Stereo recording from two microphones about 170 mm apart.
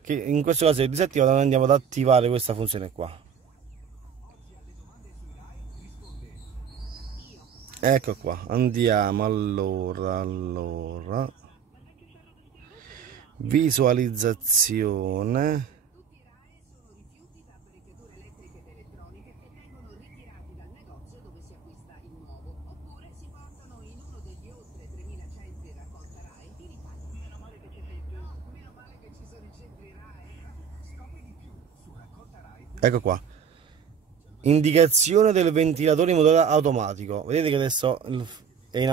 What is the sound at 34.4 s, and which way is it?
A man's voice, 40° right (ahead or behind).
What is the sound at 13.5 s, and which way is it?
Speech, 55° right (ahead or behind).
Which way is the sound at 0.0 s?
50° right (ahead or behind).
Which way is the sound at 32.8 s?
55° right (ahead or behind).